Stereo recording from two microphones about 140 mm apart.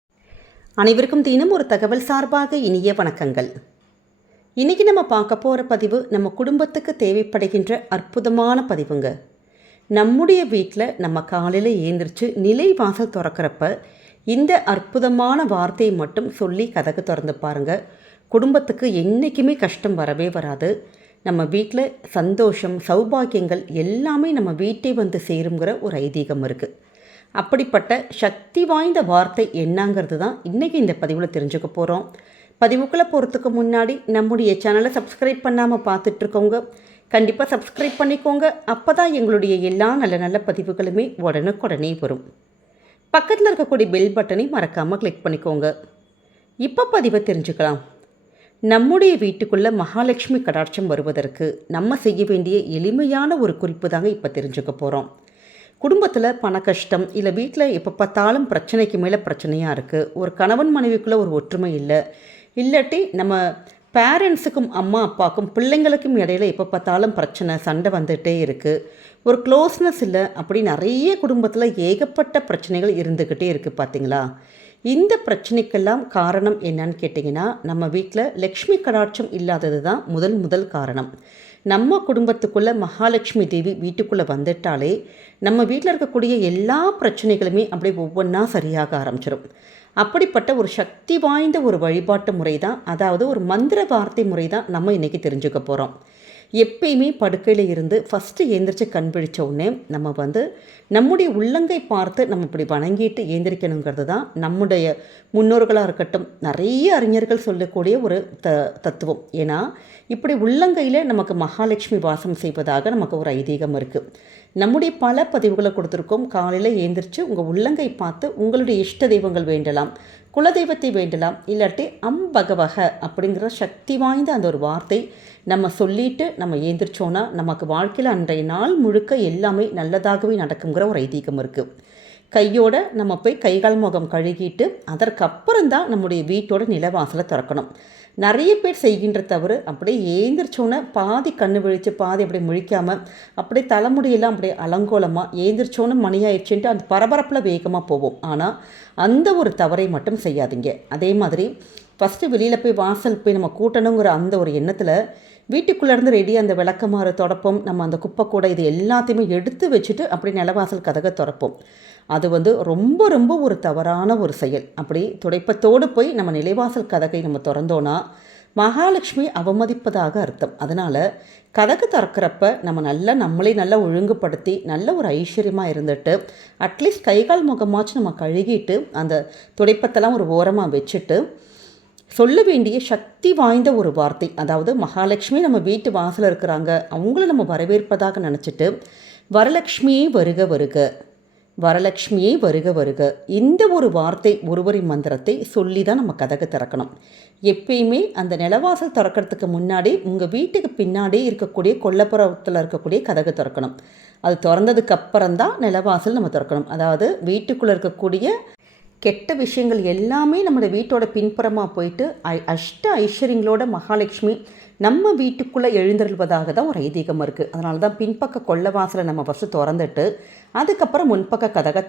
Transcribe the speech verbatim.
அனைவருக்கும் தினம் ஒரு தகவல் சார்பாக இனிய வணக்கங்கள். இன்றைக்கி நம்ம பார்க்க போகிற பதிவு நம்ம குடும்பத்துக்கு தேவைப்படுகின்ற அற்புதமான பதிவுங்க. நம்முடைய வீட்டில் நம்ம காலையில் ஏந்திரிச்சு நிலை வாசல் திறக்கிறப்ப இந்த அற்புதமான வார்த்தையை மட்டும் சொல்லி கதவு திறந்து பாருங்கள். குடும்பத்துக்கு என்றைக்குமே கஷ்டம் வரவே வராது. நம்ம வீட்டில் சந்தோஷம் சௌபாகியங்கள் எல்லாமே நம்ம வீட்டை வந்து சேருங்கிற ஒரு ஐதீகம் இருக்குது. அப்படிப்பட்ட சக்தி வாய்ந்த வார்த்தை என்னங்கிறது தான் இன்றைக்கி இந்த பதிவில் தெரிஞ்சுக்க போகிறோம். பதிவுக்குள்ளே போகிறதுக்கு முன்னாடி நம்முடைய சேனலை சப்ஸ்கிரைப் பண்ணாமல் பார்த்துட்ருக்கோங்க, கண்டிப்பாக சப்ஸ்கிரைப் பண்ணிக்கோங்க. அப்போ தான் எங்களுடைய எல்லா நல்ல நல்ல பதிவுகளுமே உடனுக்குடனே வரும். பக்கத்தில் இருக்கக்கூடிய பெல் பட்டனை மறக்காமல் கிளிக் பண்ணிக்கோங்க. இப்போ பதிவை தெரிஞ்சுக்கலாம். நம்முடைய வீட்டுக்குள்ளே மகாலட்சுமி கடாட்சம் வருவதற்கு நம்ம செய்ய வேண்டிய எளிமையான ஒரு குறிப்பு தாங்க இப்போ தெரிஞ்சுக்க போகிறோம். குடும்பத்தில் பண கஷ்டம் இல்லை வீட்டில் எப்போ பார்த்தாலும் பிரச்சனைக்கு மேலே பிரச்சனையாக இருக்குது, ஒரு கணவன் மனைவிக்குள்ளே ஒரு ஒற்றுமை இல்லை, இல்லாட்டி நம்ம பேரண்ட்ஸுக்கும் அம்மா அப்பாவுக்கும் பிள்ளைங்களுக்கும் இடையில எப்போ பார்த்தாலும் பிரச்சனை சண்டை வந்துகிட்டே இருக்குது, ஒரு க்ளோஸ்னஸ் இல்லை, அப்படி நிறைய குடும்பத்தில் ஏகப்பட்ட பிரச்சனைகள் இருந்துக்கிட்டே இருக்குது. பார்த்திங்களா, இந்த பிரச்சனைக்கெல்லாம் காரணம் என்னன்னு கேட்டிங்கன்னா நம்ம வீட்டில் லக்ஷ்மி கடாட்சம் இல்லாதது தான் முதல் முதல் காரணம். நம்ம குடும்பத்துக்குள்ளே மகாலட்சுமி தேவி வீட்டுக்குள்ளே வந்துட்டாலே நம்ம வீட்டில் இருக்கக்கூடிய எல்லா பிரச்சனைகளுமே அப்படியே ஒவ்வொன்றா சரியாக ஆரம்பிச்சிடும். அப்படிப்பட்ட ஒரு சக்தி வாய்ந்த ஒரு வழிபாட்டு முறை தான், அதாவது ஒரு மந்திர வார்த்தை முறை தான் நம்ம இன்றைக்கி தெரிஞ்சுக்க போகிறோம். எப்பயுமே படுக்கையில் இருந்து ஃபஸ்ட்டு ஏந்திரிச்சு கண் விழிச்ச உடனே நம்ம வந்து நம்முடைய உள்ளங்கை பார்த்து நம்ம இப்படி வணங்கிட்டு ஏந்திரிக்கணுங்கிறது தான் நம்முடைய முன்னோர்களாக இருக்கட்டும் நிறைய அறிஞர்கள் சொல்லக்கூடிய ஒரு த தத்துவம். ஏன்னா இப்படி உள்ளங்கையில் நமக்கு மகாலட்சுமி வாசம் செய்வதாக நமக்கு ஒரு ஐதீகம் இருக்குது. நம்முடைய பல பதிவுகளை கொடுத்துருக்கோம். காலையில் ஏந்திரிச்சு உங்கள் உள்ளங்கை பார்த்து உங்களுடைய இஷ்ட தெய்வங்கள் வேண்டலாம், குலதெய்வத்தை வேண்டலாம், இல்லாட்டி அம்பகவக அப்படிங்கிற சக்தி வாய்ந்த அந்த ஒரு வார்த்தை நம்ம சொல்லிட்டு நம்ம ஏந்திரிச்சோன்னா நமக்கு வாழ்க்கையில் அன்றைய நாள் முழுக்க எல்லாமே நல்லதாகவே நடக்குங்கிற ஒரு ஐதீகம் இருக்குது. கையோடு நம்ம போய் கைகால் முகம் கழுகிட்டு அதற்கப்புறம்தான் நம்முடைய வீட்டோட நிலவாசலை திறக்கணும். நிறைய பேர் செய்கின்ற தவறு அப்படியே ஏந்திரிச்சோன்னே பாதி கண்ணு விழித்து பாதி அப்படியே முழிக்காமல் அப்படியே தலைமுடியெல்லாம் அப்படியே அலங்கோலமாக ஏந்திரிச்சோன்னு மணி ஆயிடுச்சுன்ட்டு அந்த பரபரப்பில் வேகமாக போவோம். ஆனால் அந்த ஒரு தவறை மட்டும் செய்யாதீங்க. அதே மாதிரி ஃபஸ்ட்டு வெளியில் போய் வாசல் போய் நம்ம கூட்டணுங்கிற அந்த ஒரு எண்ணத்தில் வீட்டுக்குள்ளேருந்து ரெடி அந்த விளக்கமாறு தொடப்பம் நம்ம அந்த குப்பை கூட இது எல்லாத்தையுமே எடுத்து வச்சுட்டு அப்படி நிலவாசல் கதகை திறப்போம். அது வந்து ரொம்ப ரொம்ப ஒரு தவறான ஒரு செயல். அப்படி துடைப்பத்தோடு போய் நம்ம நிலைவாசல் கதகை நம்ம திறந்தோன்னா மகாலட்சுமி அவமதிப்பதாக அர்த்தம். அதனால் கதகு திறக்கிறப்ப நம்ம நல்லா நம்மளே நல்லா ஒழுங்குபடுத்தி நல்ல ஒரு ஐஸ்வர்யமாக இருந்துட்டு அட்லீஸ்ட் கைகால் முகமாச்சும் நம்ம கழுகிட்டு அந்த துடைப்பத்தெல்லாம் ஒரு ஓரமாக வச்சுட்டு சொல்ல வேண்டிய சக்தி வாய்ந்த ஒரு வார்த்தை, அதாவது மகாலட்சுமி நம்ம வீட்டு வாசலில் இருக்கிறாங்க, அவங்கள நம்ம வரவேற்பதாக நினச்சிட்டு வரலட்சுமியே வருக வருக, வரலட்சுமியே வருக வருக, இந்த ஒரு வார்த்தை ஒருவரி மந்திரத்தை சொல்லி தான் நம்ம கதகை திறக்கணும். எப்பயுமே அந்த நிலவாசல் திறக்கிறதுக்கு முன்னாடி உங்கள் வீட்டுக்கு பின்னாடி இருக்கக்கூடிய கொல்லப்புறத்தில் இருக்கக்கூடிய கதகை திறக்கணும். அது திறந்ததுக்கு அப்புறம்தான் நிலவாசல் நம்ம திறக்கணும். அதாவது வீட்டுக்குள்ளே இருக்கக்கூடிய கெட்ட விஷயங்கள் எல்லாமே நம்மளோட வீட்டோட பின்புறமாக போயிட்டு ஐ அஷ்ட ஐஸ்வர்யங்களோட மகாலட்சுமி நம்ம வீட்டுக்குள்ளே எழுந்தருள்வதாக தான் ஒரு ஐதீகம் இருக்குது. அதனால தான் பின்பக்க கொல்ல வாசலை நம்ம ஃபஸ்ட்டு திறந்துட்டு அதுக்கப்புறம் முன்பக்க கதகை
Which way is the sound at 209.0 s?
20° right (ahead or behind).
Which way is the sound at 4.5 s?
25° right (ahead or behind).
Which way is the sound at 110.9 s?
25° right (ahead or behind).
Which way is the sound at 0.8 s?
25° right (ahead or behind).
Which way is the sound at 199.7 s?
35° right (ahead or behind).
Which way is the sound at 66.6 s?
25° right (ahead or behind).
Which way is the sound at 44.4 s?
10° right (ahead or behind).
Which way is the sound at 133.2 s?
35° right (ahead or behind).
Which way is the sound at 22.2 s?
15° right (ahead or behind).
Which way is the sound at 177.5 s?
35° right (ahead or behind).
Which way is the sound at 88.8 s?
25° right (ahead or behind).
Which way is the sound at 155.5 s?
35° right (ahead or behind).